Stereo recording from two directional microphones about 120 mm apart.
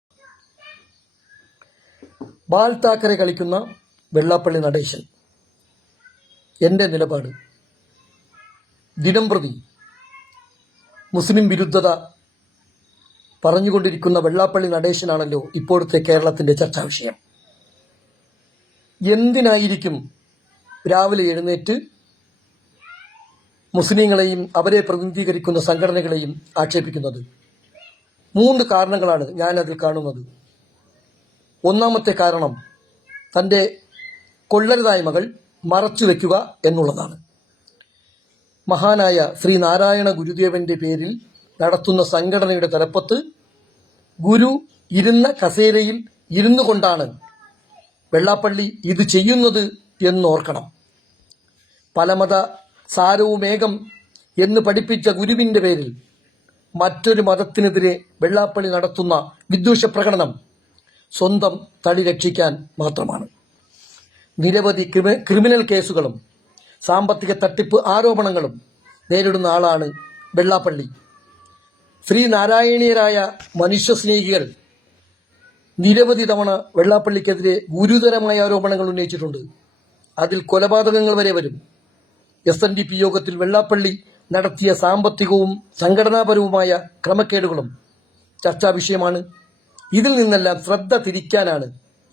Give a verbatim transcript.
ബാൽ താക്കറെ കളിക്കുന്ന വെള്ളാപ്പള്ളി നടേശൻ. എൻ്റെ നിലപാട് ദിനംപ്രതി മുസ്ലിം വിരുദ്ധത പറഞ്ഞുകൊണ്ടിരിക്കുന്ന വെള്ളാപ്പള്ളി നടേശനാണല്ലോ ഇപ്പോഴത്തെ കേരളത്തിൻ്റെ ചർച്ചാ വിഷയം. എന്തിനായിരിക്കും രാവിലെ എഴുന്നേറ്റ് മുസ്ലിങ്ങളെയും അവരെ പ്രതിനിധീകരിക്കുന്ന സംഘടനകളെയും ആക്ഷേപിക്കുന്നത്? മൂന്ന് കാരണങ്ങളാണ് ഞാനതിൽ കാണുന്നത്. ഒന്നാമത്തെ കാരണം തൻ്റെ കൊള്ളരുതായ്മകൾ മറച്ചു വയ്ക്കുക എന്നുള്ളതാണ്. മഹാനായ ശ്രീ നാരായണ ഗുരുദേവന്റെ പേരിൽ നടത്തുന്ന സംഘടനയുടെ തലപ്പത്ത് ഗുരു ഇരുന്ന കസേരയിൽ ഇരുന്നു കൊണ്ടാണ് വെള്ളാപ്പള്ളി ഇത് ചെയ്യുന്നത് എന്നോർക്കണം. പലമത സാരവുമേകം എന്ന് പഠിപ്പിച്ച ഗുരുവിൻ്റെ പേരിൽ മറ്റൊരു മതത്തിനെതിരെ വെള്ളാപ്പള്ളി നടത്തുന്ന വിദ്വേഷ പ്രകടനം സ്വന്തം തടി രക്ഷിക്കാൻ മാത്രമാണ്. നിരവധി ക്രിമിനൽ കേസുകളും സാമ്പത്തിക തട്ടിപ്പ് ആരോപണങ്ങളും നേരിടുന്ന ആളാണ് വെള്ളാപ്പള്ളി. ശ്രീനാരായണീയരായ മനുഷ്യസ്നേഹികൾ നിരവധി തവണ വെള്ളാപ്പള്ളിക്കെതിരെ ഗുരുതരമായ ആരോപണങ്ങൾ ഉന്നയിച്ചിട്ടുണ്ട്. അതിൽ കൊലപാതകങ്ങൾ വരെ വരും. എസ് എൻ ഡി പി യോഗത്തിൽ വെള്ളാപ്പള്ളി നടത്തിയ സാമ്പത്തികവും സംഘടനാപരവുമായ ക്രമക്കേടുകളും ചർച്ചാ വിഷയമാണ്. ഇതിൽ നിന്നെല്ലാം ശ്രദ്ധ തിരിക്കാനാണ്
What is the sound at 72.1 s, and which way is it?
Speech, 15° right (ahead or behind).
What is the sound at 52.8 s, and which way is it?
Speech, 15° right (ahead or behind).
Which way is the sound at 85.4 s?
25° right (ahead or behind).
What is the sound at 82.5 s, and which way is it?
A man's voice, 20° right (ahead or behind).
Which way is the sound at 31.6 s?
25° right (ahead or behind).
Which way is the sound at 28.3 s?
30° right (ahead or behind).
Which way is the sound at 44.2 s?
25° right (ahead or behind).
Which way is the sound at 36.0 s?
30° right (ahead or behind).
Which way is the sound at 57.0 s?
25° right (ahead or behind).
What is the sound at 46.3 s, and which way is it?
Speech, 25° right (ahead or behind).